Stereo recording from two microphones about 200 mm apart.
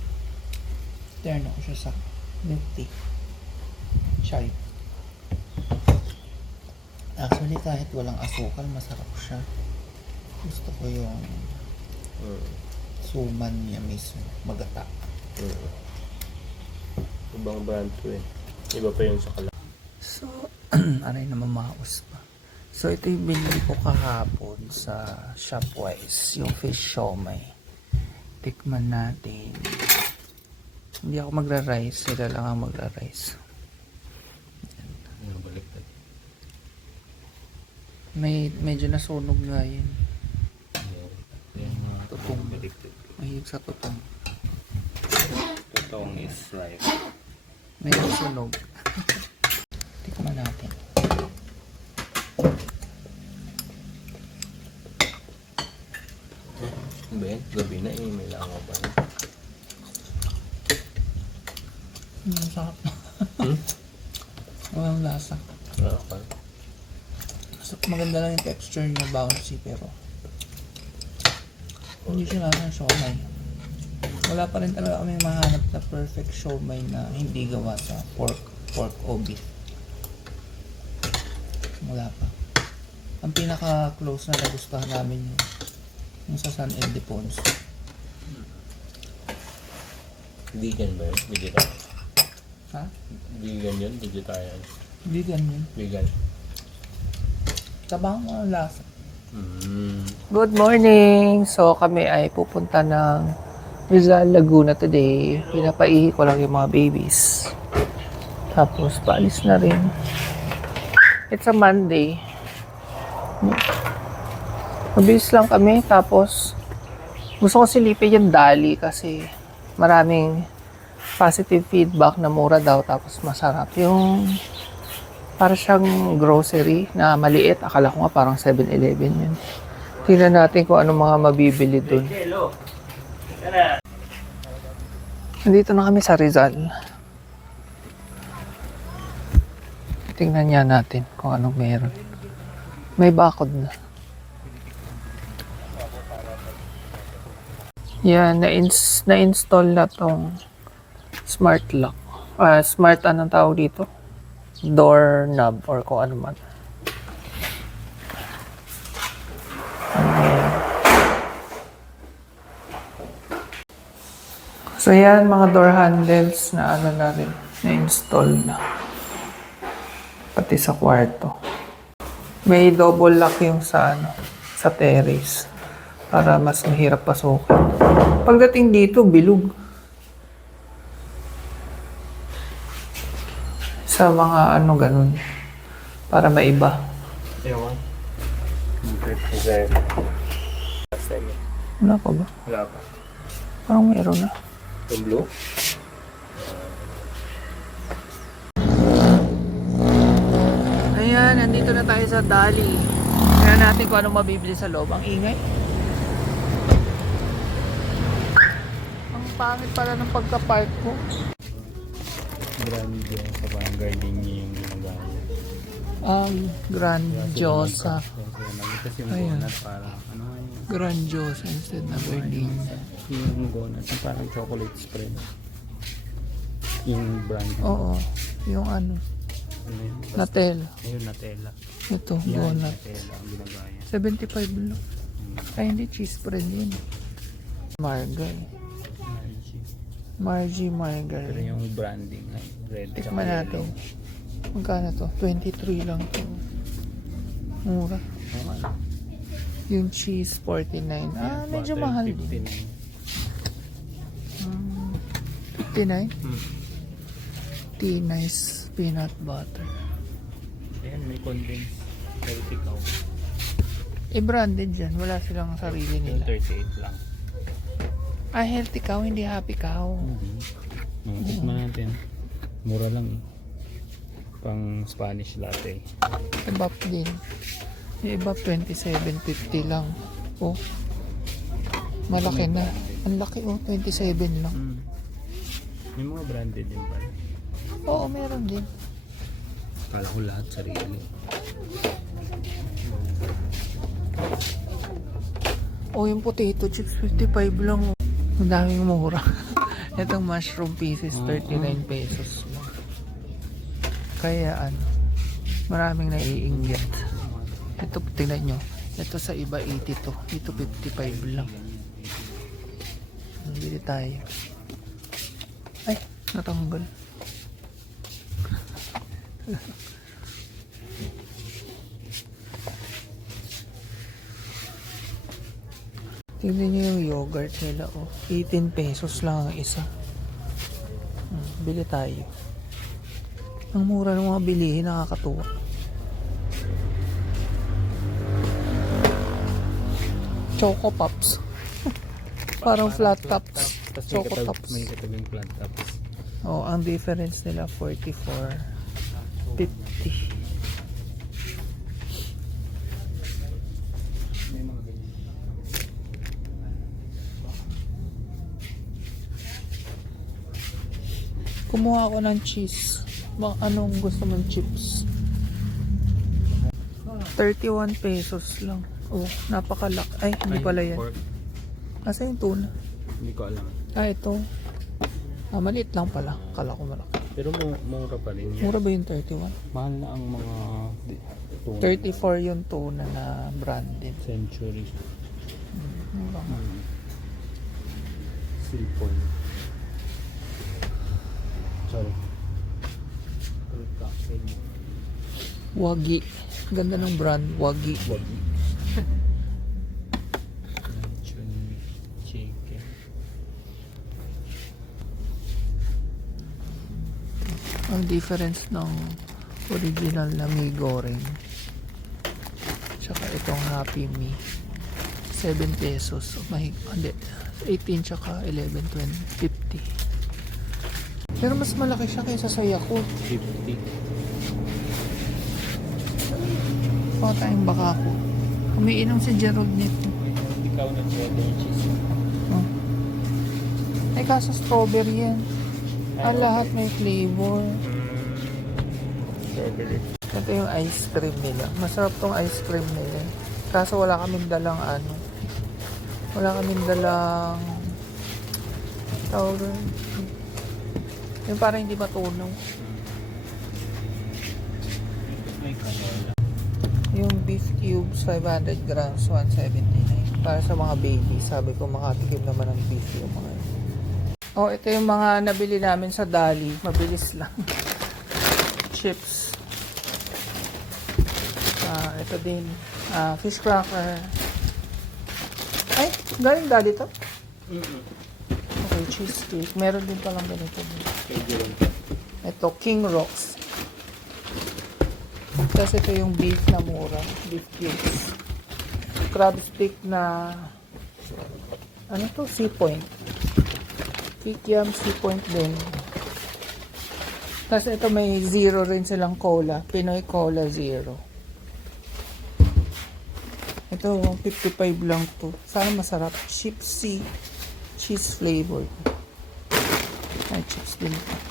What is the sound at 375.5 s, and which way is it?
Speech, 25° left (ahead or behind).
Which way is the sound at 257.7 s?
15° left (ahead or behind).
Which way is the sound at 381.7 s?
25° left (ahead or behind).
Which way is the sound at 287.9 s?
30° left (ahead or behind).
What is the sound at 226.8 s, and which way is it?
Speech, 20° left (ahead or behind).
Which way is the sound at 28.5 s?
15° right (ahead or behind).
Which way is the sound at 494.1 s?
10° left (ahead or behind).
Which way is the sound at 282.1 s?
25° left (ahead or behind).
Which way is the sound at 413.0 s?
5° left (ahead or behind).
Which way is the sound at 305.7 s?
10° left (ahead or behind).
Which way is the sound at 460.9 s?
15° left (ahead or behind).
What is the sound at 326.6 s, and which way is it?
Speech, 15° left (ahead or behind).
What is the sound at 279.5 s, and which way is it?
Speech, 15° left (ahead or behind).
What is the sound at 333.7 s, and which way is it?
Speech, 15° left (ahead or behind).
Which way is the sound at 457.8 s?
10° left (ahead or behind).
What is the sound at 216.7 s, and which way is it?
Speech, 15° left (ahead or behind).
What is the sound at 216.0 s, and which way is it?
Speech, 30° left (ahead or behind).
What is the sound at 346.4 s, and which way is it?
Speech, 15° left (ahead or behind).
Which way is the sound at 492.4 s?
10° left (ahead or behind).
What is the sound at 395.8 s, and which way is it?
Speech, 20° left (ahead or behind).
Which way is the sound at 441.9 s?
5° left (ahead or behind).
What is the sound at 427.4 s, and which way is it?
Speech, 45° left (ahead or behind).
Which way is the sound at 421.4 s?
20° left (ahead or behind).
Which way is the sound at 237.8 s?
10° left (ahead or behind).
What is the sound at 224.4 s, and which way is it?
Speech, 20° left (ahead or behind).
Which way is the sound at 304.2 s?
10° left (ahead or behind).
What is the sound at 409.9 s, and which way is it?
Speech, 10° left (ahead or behind).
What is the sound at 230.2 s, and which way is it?
Speech, 20° left (ahead or behind).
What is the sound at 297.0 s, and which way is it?
Speech, 5° left (ahead or behind).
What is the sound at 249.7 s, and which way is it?
Speech, 15° left (ahead or behind).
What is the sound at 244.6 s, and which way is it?
Speech, 20° left (ahead or behind).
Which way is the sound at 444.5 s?
10° left (ahead or behind).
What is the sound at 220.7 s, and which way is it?
Speech, centre (ahead or behind).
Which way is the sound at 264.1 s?
15° left (ahead or behind).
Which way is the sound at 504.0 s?
10° left (ahead or behind).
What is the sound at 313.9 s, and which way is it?
Speech, 10° left (ahead or behind).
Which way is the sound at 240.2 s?
15° left (ahead or behind).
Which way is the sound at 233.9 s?
5° left (ahead or behind).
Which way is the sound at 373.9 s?
20° left (ahead or behind).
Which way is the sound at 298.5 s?
10° right (ahead or behind).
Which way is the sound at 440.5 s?
10° left (ahead or behind).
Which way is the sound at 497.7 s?
10° left (ahead or behind).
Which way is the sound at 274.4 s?
25° left (ahead or behind).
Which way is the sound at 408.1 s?
Centre (ahead or behind).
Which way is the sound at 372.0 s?
15° left (ahead or behind).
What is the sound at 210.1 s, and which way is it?
Speech, 10° left (ahead or behind).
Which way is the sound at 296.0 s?
25° left (ahead or behind).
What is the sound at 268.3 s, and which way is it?
A woman's voice, centre (ahead or behind).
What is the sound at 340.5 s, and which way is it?
Speech, 25° left (ahead or behind).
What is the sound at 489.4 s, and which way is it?
A woman's voice, centre (ahead or behind).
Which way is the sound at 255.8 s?
20° left (ahead or behind).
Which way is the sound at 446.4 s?
10° left (ahead or behind).